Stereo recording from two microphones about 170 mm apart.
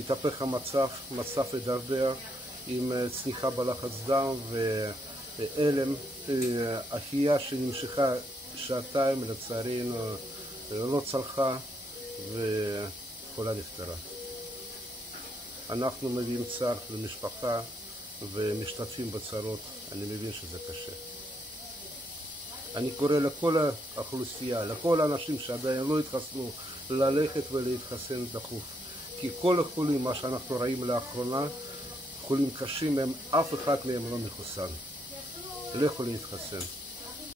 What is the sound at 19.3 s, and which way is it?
Speech, 25° right (ahead or behind).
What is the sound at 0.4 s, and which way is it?
Speech, 30° right (ahead or behind).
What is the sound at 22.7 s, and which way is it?
Speech, 25° right (ahead or behind).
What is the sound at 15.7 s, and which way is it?
Speech, 25° right (ahead or behind).